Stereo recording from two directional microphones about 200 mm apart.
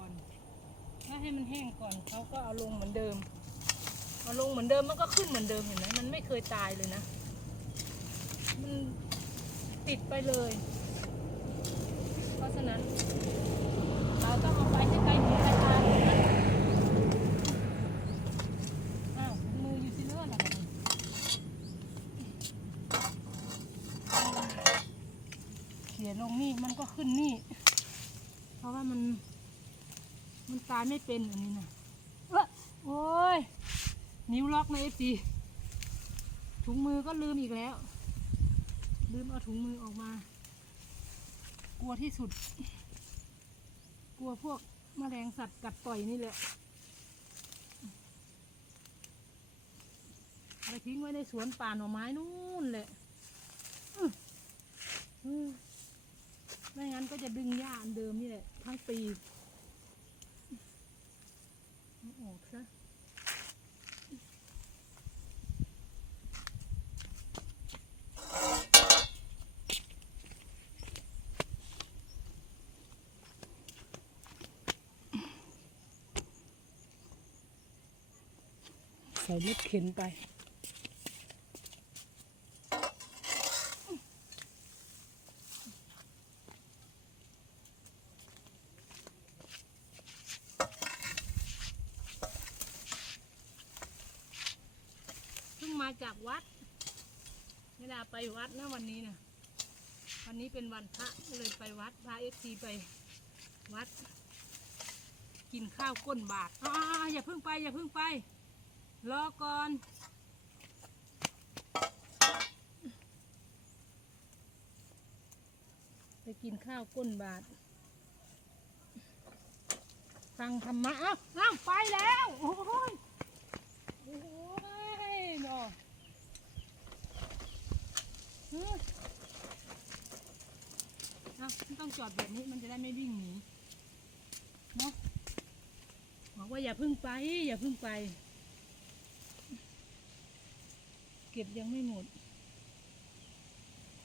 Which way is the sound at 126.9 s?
20° right (ahead or behind).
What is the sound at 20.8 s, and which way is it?
Cutlery, 20° right (ahead or behind).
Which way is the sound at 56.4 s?
15° right (ahead or behind).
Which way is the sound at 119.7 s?
20° right (ahead or behind).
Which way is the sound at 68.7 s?
10° right (ahead or behind).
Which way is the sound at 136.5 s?
Centre (ahead or behind).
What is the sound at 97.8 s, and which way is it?
Speech, centre (ahead or behind).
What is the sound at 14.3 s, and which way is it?
Speech, 15° right (ahead or behind).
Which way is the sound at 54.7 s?
10° right (ahead or behind).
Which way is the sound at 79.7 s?
50° right (ahead or behind).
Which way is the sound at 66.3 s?
15° right (ahead or behind).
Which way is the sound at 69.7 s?
30° right (ahead or behind).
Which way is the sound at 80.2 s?
35° right (ahead or behind).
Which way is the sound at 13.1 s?
30° left (ahead or behind).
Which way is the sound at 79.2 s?
35° right (ahead or behind).